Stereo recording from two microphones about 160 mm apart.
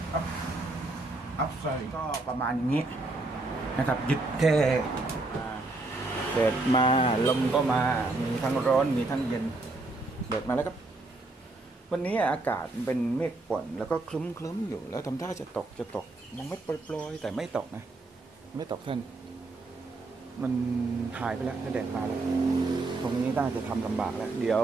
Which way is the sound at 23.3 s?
10° right (ahead or behind).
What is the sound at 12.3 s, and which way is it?
Speech, 10° left (ahead or behind).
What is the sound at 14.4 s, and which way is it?
Speech, 20° left (ahead or behind).